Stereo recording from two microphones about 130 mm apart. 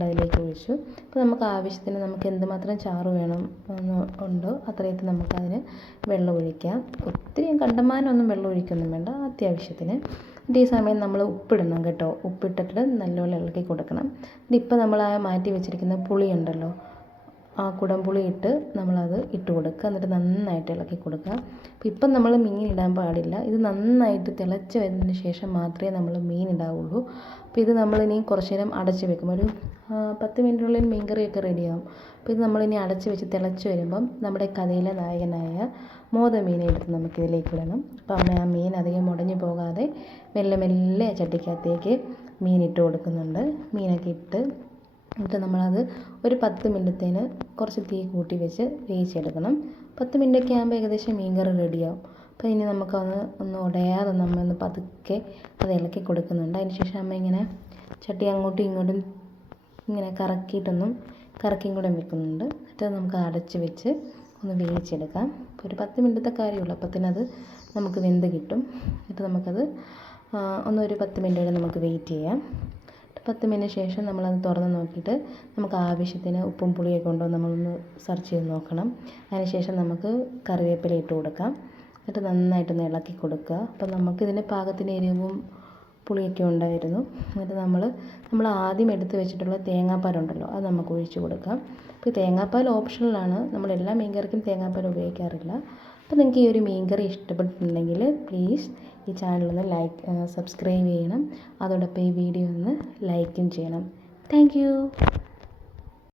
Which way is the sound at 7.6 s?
40° left (ahead or behind).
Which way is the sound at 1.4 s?
5° left (ahead or behind).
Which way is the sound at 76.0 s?
5° left (ahead or behind).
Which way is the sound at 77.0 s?
20° left (ahead or behind).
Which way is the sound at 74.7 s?
40° left (ahead or behind).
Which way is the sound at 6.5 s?
10° left (ahead or behind).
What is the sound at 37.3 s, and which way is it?
A woman's voice, 15° left (ahead or behind).